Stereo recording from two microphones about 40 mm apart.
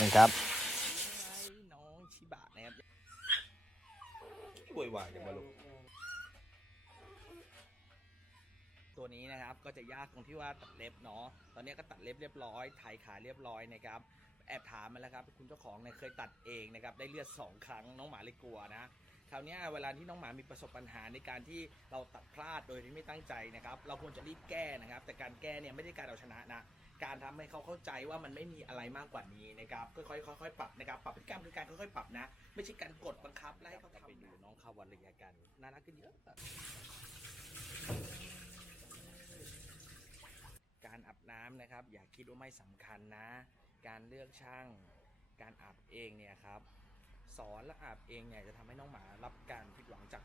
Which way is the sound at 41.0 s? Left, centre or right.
Right.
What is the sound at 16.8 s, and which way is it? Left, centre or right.
Speech, right.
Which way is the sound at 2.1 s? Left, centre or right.
Right.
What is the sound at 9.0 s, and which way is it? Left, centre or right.
Speech, right.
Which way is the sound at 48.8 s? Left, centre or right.
Centre.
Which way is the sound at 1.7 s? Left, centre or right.
Right.